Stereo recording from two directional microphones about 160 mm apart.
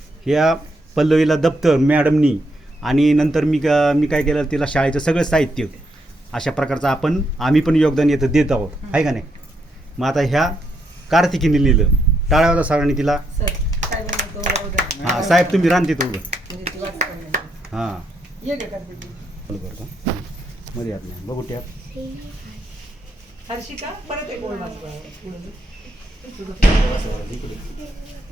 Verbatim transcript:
ह्या पल्लवीला दप्तर मॅडमनी आणि नंतर मी का मी काय केलं, तिला शाळेचं सगळं साहित्य अशा प्रकारचं आपण आम्ही पण योगदान येतं देत आहोत, आहे का नाही. मग आता ह्या कार्तिकीने लिहिलं, टाळा होता सरांनी तिला. हां साहेब तुम्ही रानते तो हां बरोबर मध्ये आत नाही बघू टॅप हर्षिका परत एक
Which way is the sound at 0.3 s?
Centre (ahead or behind).